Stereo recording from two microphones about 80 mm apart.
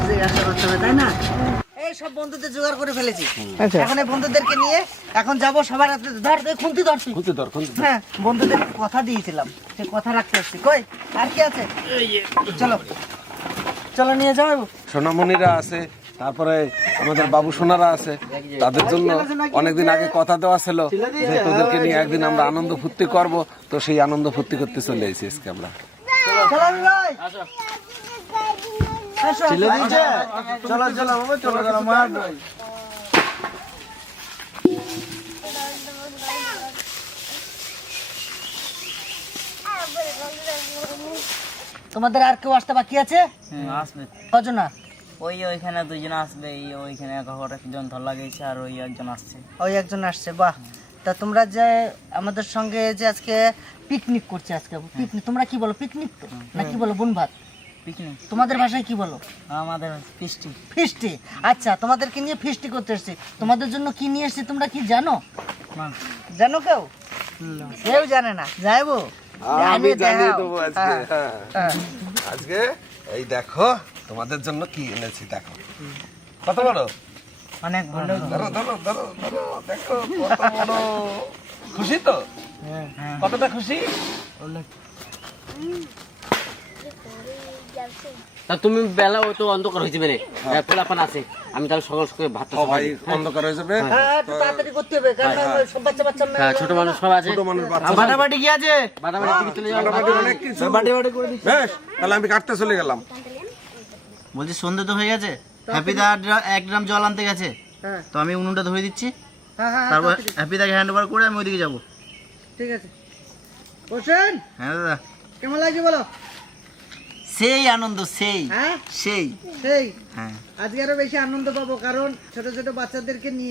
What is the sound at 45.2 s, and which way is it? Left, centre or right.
Speech, left.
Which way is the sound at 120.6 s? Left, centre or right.
Right.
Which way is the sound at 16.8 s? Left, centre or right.
Right.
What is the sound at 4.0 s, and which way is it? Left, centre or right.
Speech, centre.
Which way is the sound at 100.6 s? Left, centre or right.
Left.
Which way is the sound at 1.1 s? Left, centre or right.
Centre.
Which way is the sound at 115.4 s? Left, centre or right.
Right.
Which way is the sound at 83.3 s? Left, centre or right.
Centre.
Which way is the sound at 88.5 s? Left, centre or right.
Centre.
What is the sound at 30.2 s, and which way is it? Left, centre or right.
Speech, centre.